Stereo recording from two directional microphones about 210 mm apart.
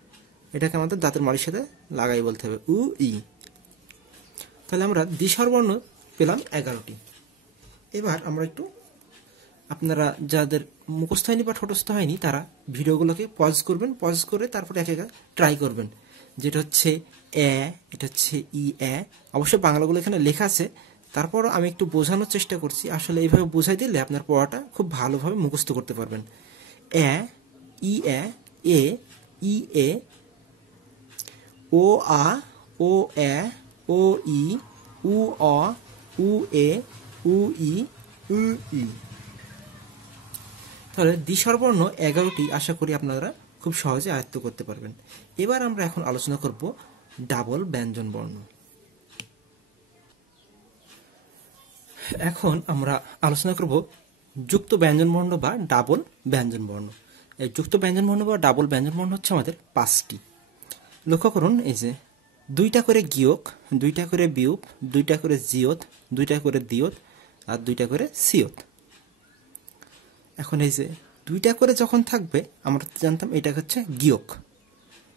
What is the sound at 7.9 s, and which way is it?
Speech, 55° right (ahead or behind).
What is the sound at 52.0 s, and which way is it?
Speech, 50° right (ahead or behind).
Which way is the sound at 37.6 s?
55° right (ahead or behind).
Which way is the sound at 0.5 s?
55° right (ahead or behind).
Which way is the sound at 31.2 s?
50° right (ahead or behind).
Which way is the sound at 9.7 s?
50° right (ahead or behind).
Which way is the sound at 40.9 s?
55° right (ahead or behind).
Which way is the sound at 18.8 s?
55° right (ahead or behind).